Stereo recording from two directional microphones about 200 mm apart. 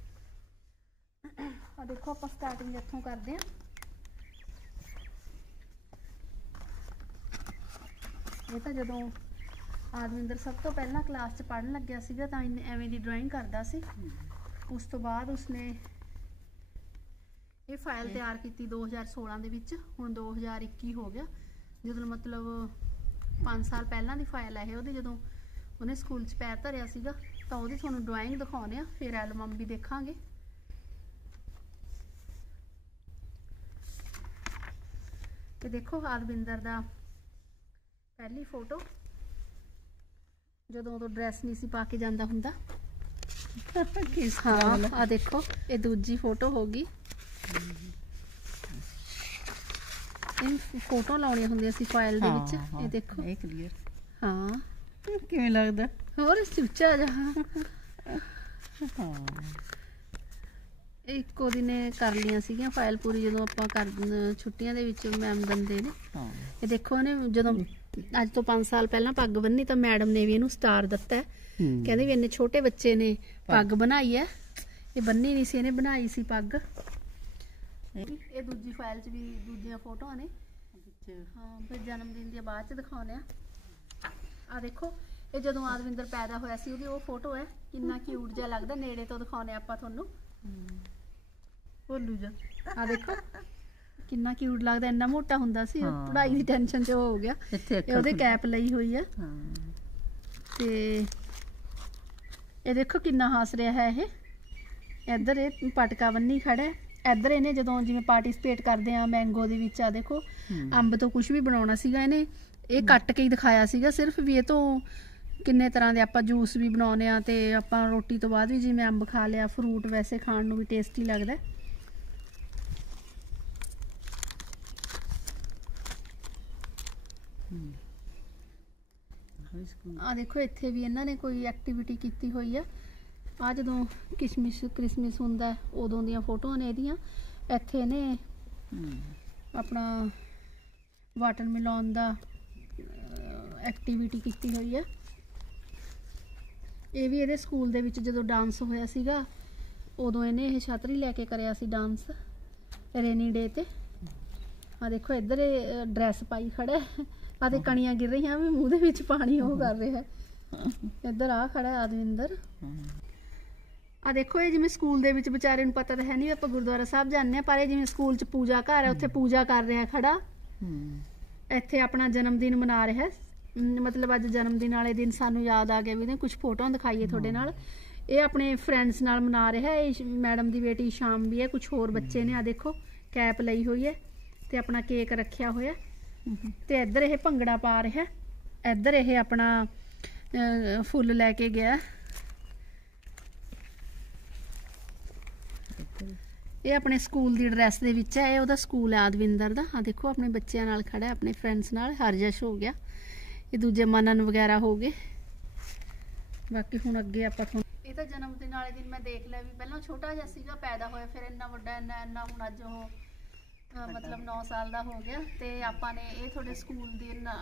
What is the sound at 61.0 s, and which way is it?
Speech, 45° right (ahead or behind).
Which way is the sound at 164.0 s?
35° right (ahead or behind).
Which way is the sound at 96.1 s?
35° right (ahead or behind).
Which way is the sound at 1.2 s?
5° right (ahead or behind).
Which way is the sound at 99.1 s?
10° right (ahead or behind).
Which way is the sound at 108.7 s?
35° right (ahead or behind).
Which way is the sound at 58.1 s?
50° right (ahead or behind).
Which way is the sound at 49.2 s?
25° right (ahead or behind).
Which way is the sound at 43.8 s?
55° right (ahead or behind).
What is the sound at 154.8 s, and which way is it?
A woman's voice, 25° right (ahead or behind).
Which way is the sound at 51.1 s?
50° right (ahead or behind).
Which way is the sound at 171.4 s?
30° right (ahead or behind).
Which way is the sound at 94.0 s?
30° right (ahead or behind).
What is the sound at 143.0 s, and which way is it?
Wild animals, 30° right (ahead or behind).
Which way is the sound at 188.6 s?
55° right (ahead or behind).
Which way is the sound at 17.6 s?
10° right (ahead or behind).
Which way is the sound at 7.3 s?
20° right (ahead or behind).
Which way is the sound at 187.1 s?
40° right (ahead or behind).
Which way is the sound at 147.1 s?
35° right (ahead or behind).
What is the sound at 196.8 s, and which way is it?
Speech, 45° right (ahead or behind).